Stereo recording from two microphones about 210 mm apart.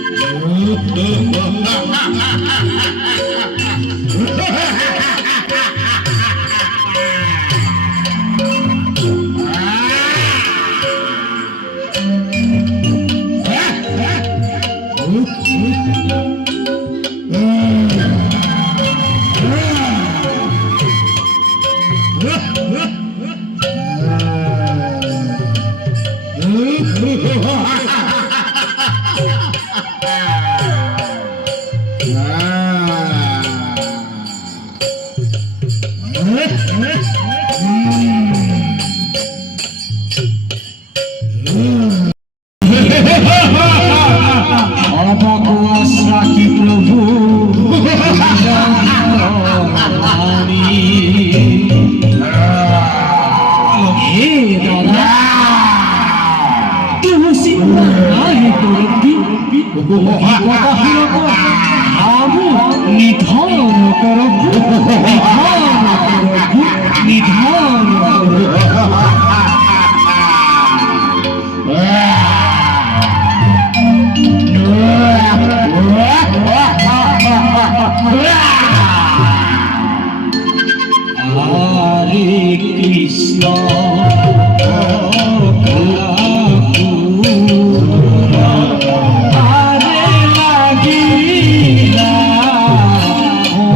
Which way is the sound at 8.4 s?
40° right (ahead or behind).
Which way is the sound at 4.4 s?
40° right (ahead or behind).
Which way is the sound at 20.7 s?
40° right (ahead or behind).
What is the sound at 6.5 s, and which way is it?
Music, 40° right (ahead or behind).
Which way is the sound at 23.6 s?
40° right (ahead or behind).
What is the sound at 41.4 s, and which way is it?
Music, 40° right (ahead or behind).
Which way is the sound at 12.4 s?
40° right (ahead or behind).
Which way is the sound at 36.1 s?
40° right (ahead or behind).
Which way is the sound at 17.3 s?
40° right (ahead or behind).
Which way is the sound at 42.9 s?
35° right (ahead or behind).